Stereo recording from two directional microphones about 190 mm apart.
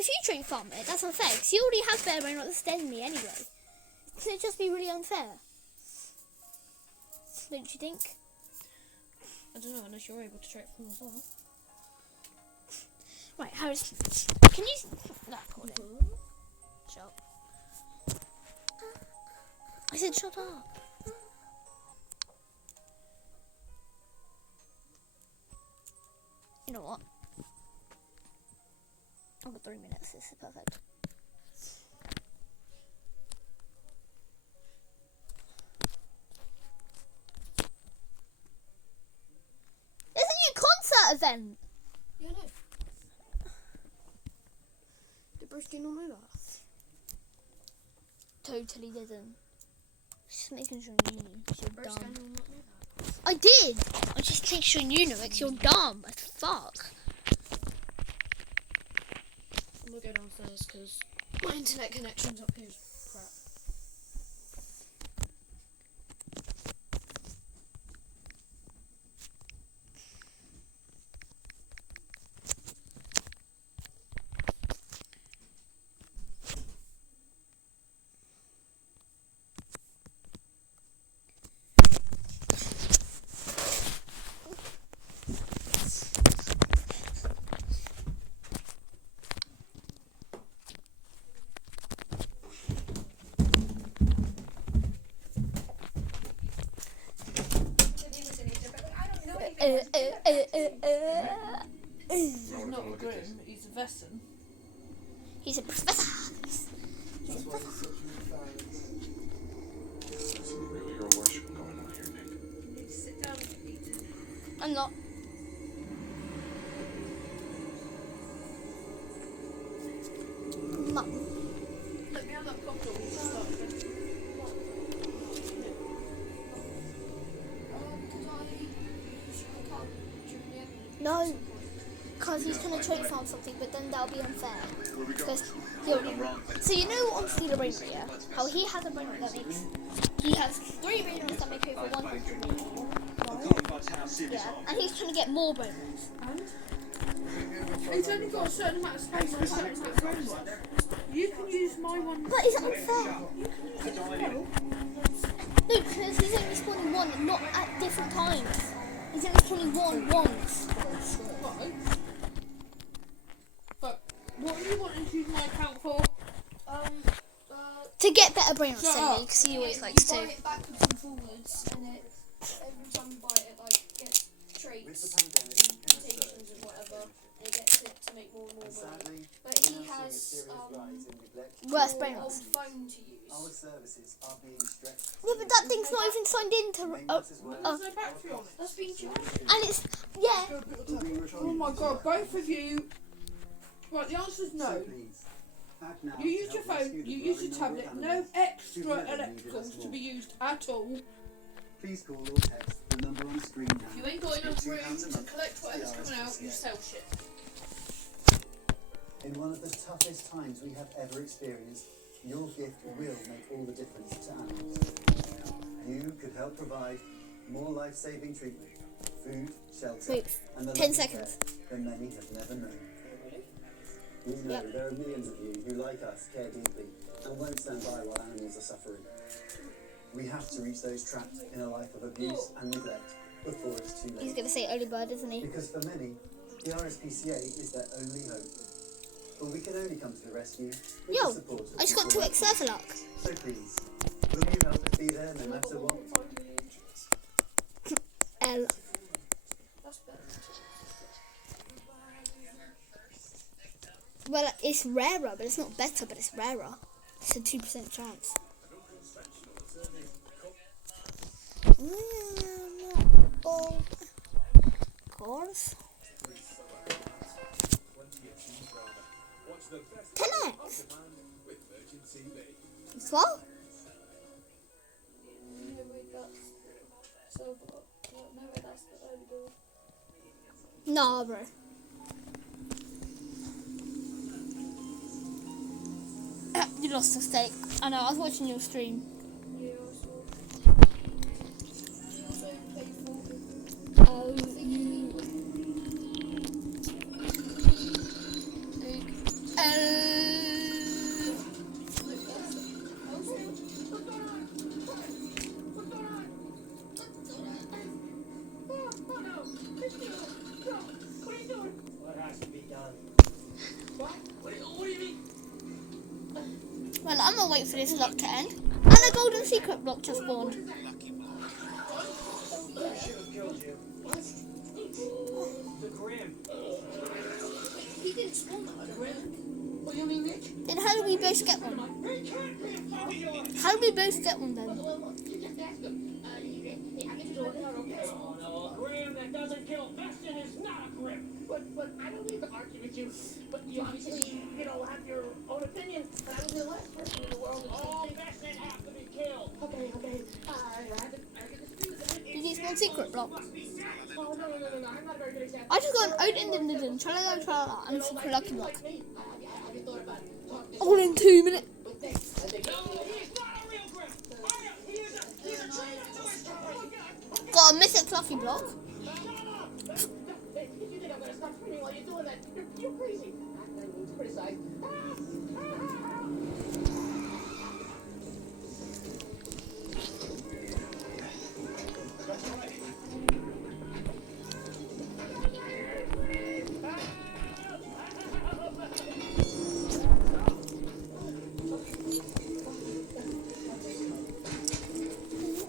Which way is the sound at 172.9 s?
25° right (ahead or behind).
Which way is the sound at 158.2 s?
20° left (ahead or behind).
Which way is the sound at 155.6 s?
30° left (ahead or behind).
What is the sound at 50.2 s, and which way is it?
Speech, 5° left (ahead or behind).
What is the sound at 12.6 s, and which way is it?
Music, 10° right (ahead or behind).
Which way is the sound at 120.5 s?
20° right (ahead or behind).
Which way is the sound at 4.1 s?
10° right (ahead or behind).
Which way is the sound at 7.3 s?
15° right (ahead or behind).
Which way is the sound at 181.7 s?
15° right (ahead or behind).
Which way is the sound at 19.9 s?
5° left (ahead or behind).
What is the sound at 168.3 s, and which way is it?
A child's voice, 10° left (ahead or behind).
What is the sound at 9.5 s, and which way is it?
A woman's voice, 40° right (ahead or behind).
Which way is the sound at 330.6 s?
10° right (ahead or behind).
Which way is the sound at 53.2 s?
15° left (ahead or behind).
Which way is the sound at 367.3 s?
5° right (ahead or behind).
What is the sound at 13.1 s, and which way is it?
A woman's voice, centre (ahead or behind).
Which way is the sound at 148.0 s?
20° left (ahead or behind).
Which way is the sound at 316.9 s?
10° right (ahead or behind).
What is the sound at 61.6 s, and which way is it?
Speech, 25° right (ahead or behind).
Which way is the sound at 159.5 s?
30° left (ahead or behind).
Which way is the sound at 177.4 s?
40° right (ahead or behind).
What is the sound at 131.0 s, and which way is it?
Music, 10° right (ahead or behind).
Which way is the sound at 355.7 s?
10° right (ahead or behind).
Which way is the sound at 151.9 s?
20° left (ahead or behind).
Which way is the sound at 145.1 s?
30° left (ahead or behind).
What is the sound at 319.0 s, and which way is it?
Speech, 5° right (ahead or behind).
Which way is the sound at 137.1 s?
15° left (ahead or behind).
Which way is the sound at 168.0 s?
Centre (ahead or behind).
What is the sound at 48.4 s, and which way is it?
Speech, centre (ahead or behind).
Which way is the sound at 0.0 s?
5° right (ahead or behind).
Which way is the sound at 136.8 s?
Centre (ahead or behind).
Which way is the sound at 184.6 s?
25° right (ahead or behind).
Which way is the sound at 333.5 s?
10° right (ahead or behind).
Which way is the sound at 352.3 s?
15° right (ahead or behind).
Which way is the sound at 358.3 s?
Centre (ahead or behind).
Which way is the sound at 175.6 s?
35° right (ahead or behind).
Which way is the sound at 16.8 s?
Centre (ahead or behind).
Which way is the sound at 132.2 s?
20° right (ahead or behind).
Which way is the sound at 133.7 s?
25° right (ahead or behind).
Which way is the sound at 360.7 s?
20° right (ahead or behind).